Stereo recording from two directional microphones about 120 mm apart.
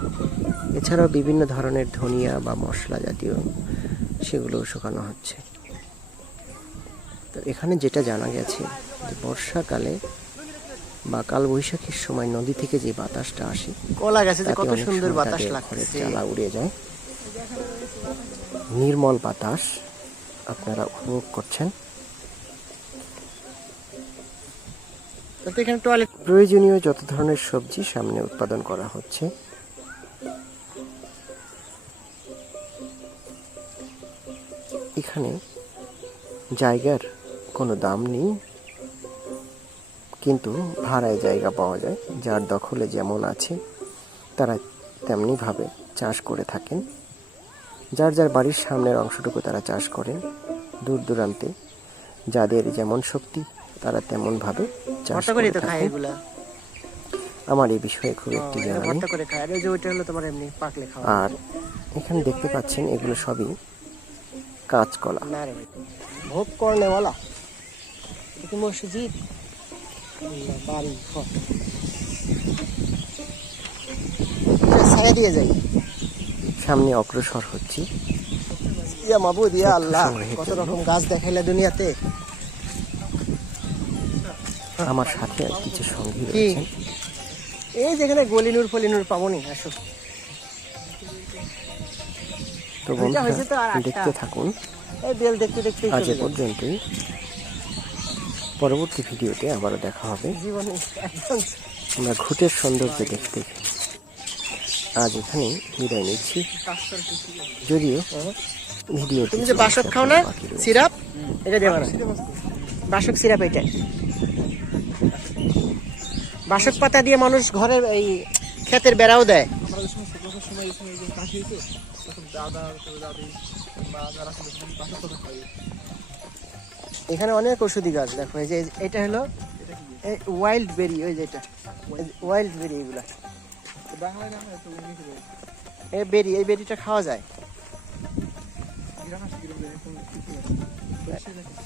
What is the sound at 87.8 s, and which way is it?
Speech, 20° left (ahead or behind).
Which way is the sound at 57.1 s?
25° left (ahead or behind).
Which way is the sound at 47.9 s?
25° left (ahead or behind).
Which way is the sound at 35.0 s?
15° left (ahead or behind).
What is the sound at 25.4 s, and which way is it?
Speech, 5° left (ahead or behind).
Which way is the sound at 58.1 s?
Centre (ahead or behind).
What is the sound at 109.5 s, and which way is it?
Speech, 5° left (ahead or behind).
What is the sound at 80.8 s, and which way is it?
Speech, 35° left (ahead or behind).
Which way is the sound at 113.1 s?
20° left (ahead or behind).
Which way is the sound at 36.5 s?
20° left (ahead or behind).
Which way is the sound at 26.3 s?
20° left (ahead or behind).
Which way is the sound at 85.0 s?
20° left (ahead or behind).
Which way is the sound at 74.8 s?
30° left (ahead or behind).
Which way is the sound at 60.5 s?
20° left (ahead or behind).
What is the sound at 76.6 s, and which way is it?
Speech, 20° left (ahead or behind).